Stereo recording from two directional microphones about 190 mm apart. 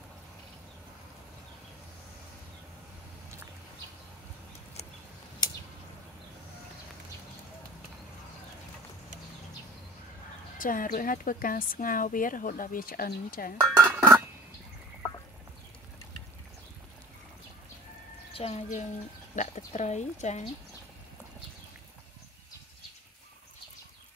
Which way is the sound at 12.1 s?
45° left (ahead or behind).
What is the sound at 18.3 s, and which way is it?
Speech, 30° left (ahead or behind).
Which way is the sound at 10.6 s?
45° left (ahead or behind).